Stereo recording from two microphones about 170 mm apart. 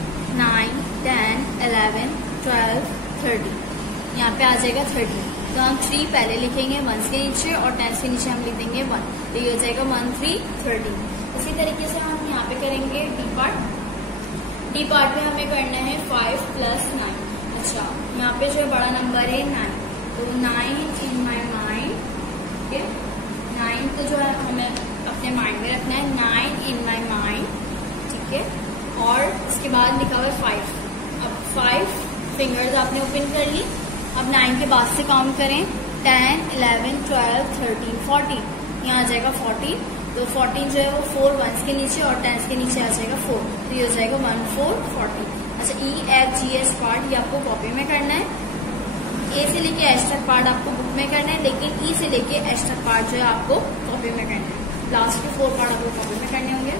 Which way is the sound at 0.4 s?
50° left (ahead or behind).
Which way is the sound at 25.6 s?
45° left (ahead or behind).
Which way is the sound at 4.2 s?
50° left (ahead or behind).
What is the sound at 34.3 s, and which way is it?
A woman's voice, 40° left (ahead or behind).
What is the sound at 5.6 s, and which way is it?
A woman's voice, 55° left (ahead or behind).